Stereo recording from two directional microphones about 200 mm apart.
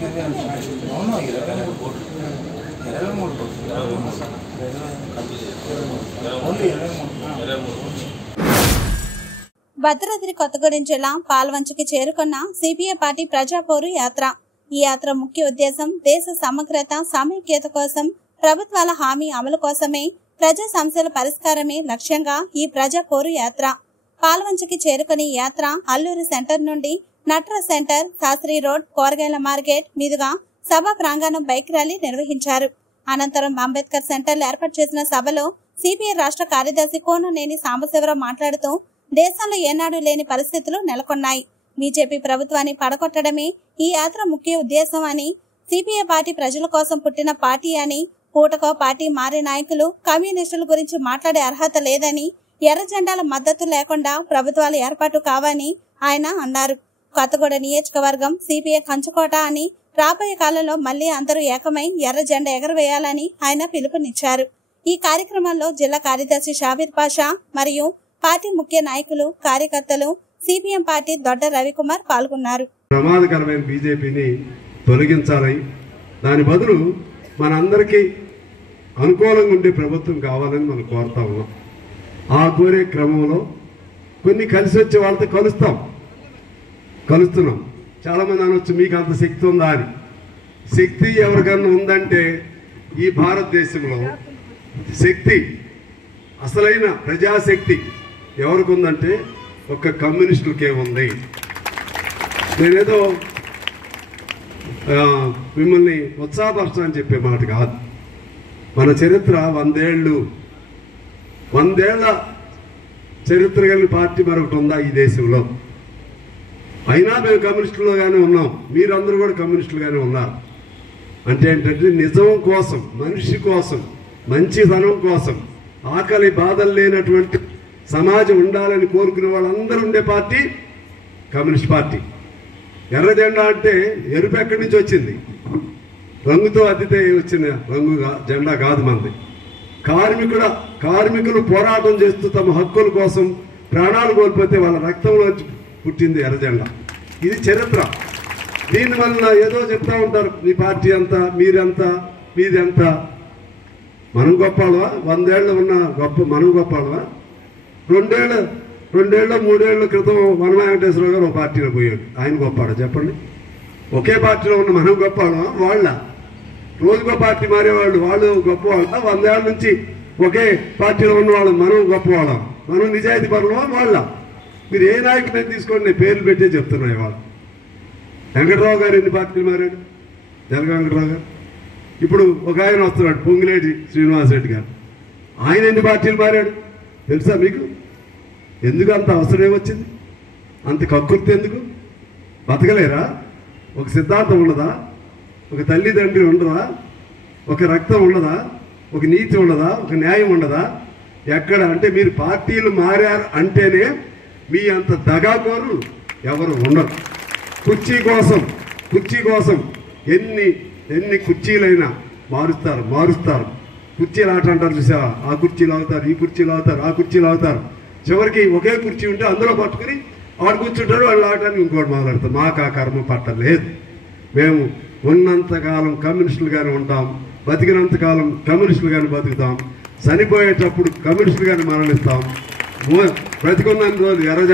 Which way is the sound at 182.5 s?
45° left (ahead or behind).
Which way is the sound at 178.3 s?
45° left (ahead or behind).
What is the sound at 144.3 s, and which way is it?
A man's voice, 45° left (ahead or behind).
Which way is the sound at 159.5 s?
45° left (ahead or behind).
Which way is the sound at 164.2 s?
50° left (ahead or behind).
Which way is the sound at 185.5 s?
45° left (ahead or behind).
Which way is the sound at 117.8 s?
45° left (ahead or behind).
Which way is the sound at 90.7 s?
45° left (ahead or behind).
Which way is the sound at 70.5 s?
Centre (ahead or behind).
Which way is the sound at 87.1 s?
45° left (ahead or behind).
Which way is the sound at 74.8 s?
45° left (ahead or behind).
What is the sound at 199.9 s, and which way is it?
A man's voice, 45° left (ahead or behind).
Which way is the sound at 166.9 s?
45° left (ahead or behind).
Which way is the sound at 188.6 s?
45° left (ahead or behind).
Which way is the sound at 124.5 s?
45° left (ahead or behind).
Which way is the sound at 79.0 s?
45° left (ahead or behind).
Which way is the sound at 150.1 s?
45° left (ahead or behind).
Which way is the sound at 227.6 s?
50° left (ahead or behind).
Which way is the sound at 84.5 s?
45° left (ahead or behind).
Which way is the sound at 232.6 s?
45° left (ahead or behind).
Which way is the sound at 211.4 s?
45° left (ahead or behind).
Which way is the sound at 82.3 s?
45° left (ahead or behind).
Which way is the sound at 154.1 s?
45° left (ahead or behind).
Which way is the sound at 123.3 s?
45° left (ahead or behind).